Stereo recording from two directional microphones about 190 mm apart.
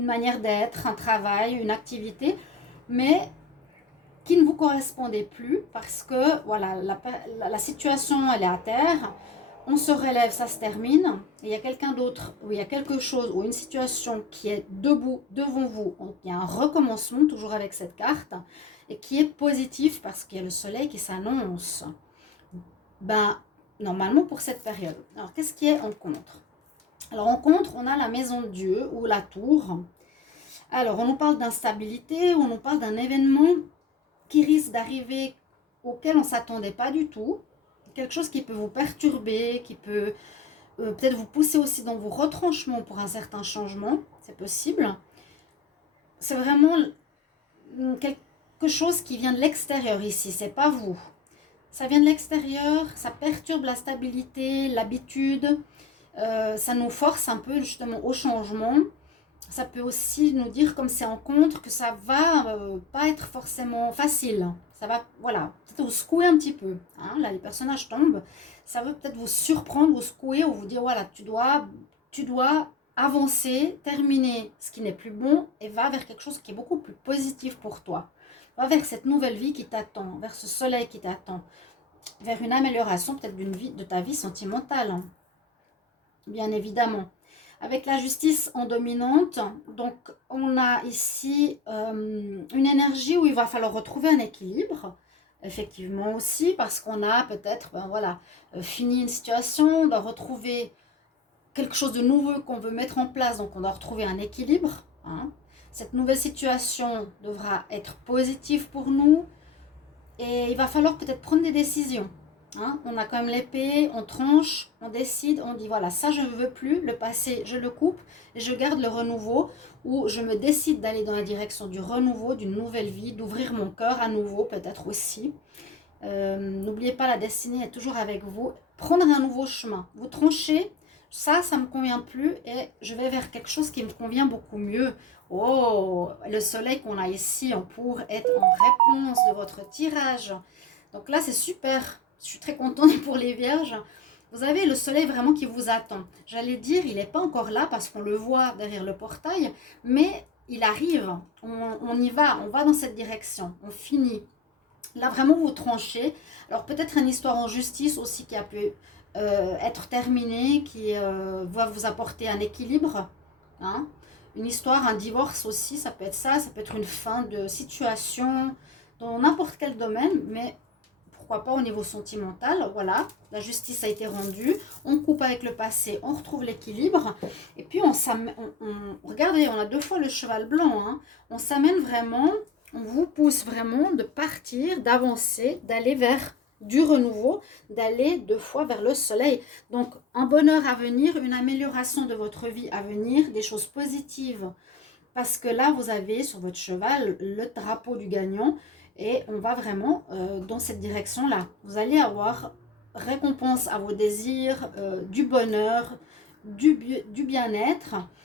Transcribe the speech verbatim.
une manière d'être, un travail, une activité, mais qui ne vous correspondait plus parce que voilà, la, la, la situation elle est à terre, on se relève, ça se termine, et il y a quelqu'un d'autre, ou il y a quelque chose, ou une situation qui est debout devant vous, donc il y a un recommencement, toujours avec cette carte, et qui est positif parce qu'il y a le soleil qui s'annonce. Ben, normalement pour cette période. Alors, qu'est-ce qui est en contre? Alors, en contre, on a la maison de Dieu ou la tour. Alors, on nous parle d'instabilité, on nous parle d'un événement qui risque d'arriver auquel on ne s'attendait pas du tout. Quelque chose qui peut vous perturber, qui peut euh, peut-être vous pousser aussi dans vos retranchements pour un certain changement. C'est possible. C'est vraiment quelque chose qui vient de l'extérieur ici, c'est pas vous. Ça vient de l'extérieur, ça perturbe la stabilité, l'habitude. Euh, ça nous force un peu justement au changement. Ça peut aussi nous dire, comme c'est en contre, que ça va euh, pas être forcément facile. Ça va, voilà, peut-être vous secouer un petit peu. Hein, là, les personnages tombent. Ça veut peut-être vous surprendre, vous secouer, ou vous dire, voilà, tu dois, tu dois avancer, terminer ce qui n'est plus bon et va vers quelque chose qui est beaucoup plus positif pour toi. Va vers cette nouvelle vie qui t'attend, vers ce soleil qui t'attend, vers une amélioration peut-être d'une vie, de ta vie sentimentale. Hein, bien évidemment. Avec la justice en dominante, donc on a ici euh, une énergie où il va falloir retrouver un équilibre, effectivement aussi, parce qu'on a peut-être, ben voilà, euh, fini une situation, on doit retrouver quelque chose de nouveau qu'on veut mettre en place, donc on doit retrouver un équilibre. Hein. Cette nouvelle situation devra être positive pour nous, et il va falloir peut-être prendre des décisions. Hein, on a quand même l'épée, on tranche, on décide, on dit voilà, ça je ne veux plus, le passé je le coupe et je garde le renouveau, ou je me décide d'aller dans la direction du renouveau, d'une nouvelle vie, d'ouvrir mon cœur à nouveau peut-être aussi. Euh, n'oubliez pas, la destinée est toujours avec vous. Prendre un nouveau chemin, vous tranchez, ça, ça ne me convient plus et je vais vers quelque chose qui me convient beaucoup mieux. Oh, le soleil qu'on a ici pour être en réponse de votre tirage. Donc là c'est super. Je suis très contente pour les vierges. Vous avez le soleil vraiment qui vous attend. J'allais dire, il n'est pas encore là parce qu'on le voit derrière le portail, mais il arrive. On, on y va, on va dans cette direction. On finit. Là, vraiment, vous tranchez. Alors, peut-être une histoire en justice aussi qui a pu euh, être terminée, qui euh, va vous apporter un équilibre. Hein? Une histoire, un divorce aussi, ça peut être ça. Ça peut être une fin de situation dans n'importe quel domaine, mais pourquoi pas au niveau sentimental. Voilà, la justice a été rendue, on coupe avec le passé, on retrouve l'équilibre, et puis on s'amène, on, on, regardez, on a deux fois le cheval blanc, hein, on s'amène vraiment, on vous pousse vraiment de partir, d'avancer, d'aller vers du renouveau, d'aller deux fois vers le soleil. Donc un bonheur à venir, une amélioration de votre vie à venir, des choses positives, parce que là vous avez sur votre cheval le drapeau du gagnant. Et on va vraiment euh, dans cette direction-là. Vous allez avoir récompense à vos désirs, euh, du bonheur, du, du bien-être.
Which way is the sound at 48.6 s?
35° left (ahead or behind).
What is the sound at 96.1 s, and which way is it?
Speech, 35° left (ahead or behind).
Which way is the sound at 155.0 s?
35° left (ahead or behind).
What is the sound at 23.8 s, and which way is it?
A woman's voice, 35° left (ahead or behind).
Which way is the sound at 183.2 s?
60° left (ahead or behind).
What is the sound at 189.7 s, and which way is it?
A woman's voice, 55° left (ahead or behind).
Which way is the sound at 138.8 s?
45° left (ahead or behind).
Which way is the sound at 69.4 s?
35° left (ahead or behind).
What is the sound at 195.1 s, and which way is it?
A woman's voice, 35° left (ahead or behind).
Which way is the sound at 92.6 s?
30° left (ahead or behind).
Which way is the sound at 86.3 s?
35° left (ahead or behind).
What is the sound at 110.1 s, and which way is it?
Speech, 35° left (ahead or behind).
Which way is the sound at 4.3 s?
35° left (ahead or behind).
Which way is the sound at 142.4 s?
40° left (ahead or behind).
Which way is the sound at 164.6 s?
40° left (ahead or behind).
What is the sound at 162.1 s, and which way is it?
Speech, 40° left (ahead or behind).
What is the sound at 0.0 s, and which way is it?
A woman's voice, 35° left (ahead or behind).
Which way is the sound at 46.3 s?
35° left (ahead or behind).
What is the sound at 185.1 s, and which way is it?
A woman's voice, 45° left (ahead or behind).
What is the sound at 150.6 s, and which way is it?
A woman's voice, 45° left (ahead or behind).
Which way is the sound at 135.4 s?
45° left (ahead or behind).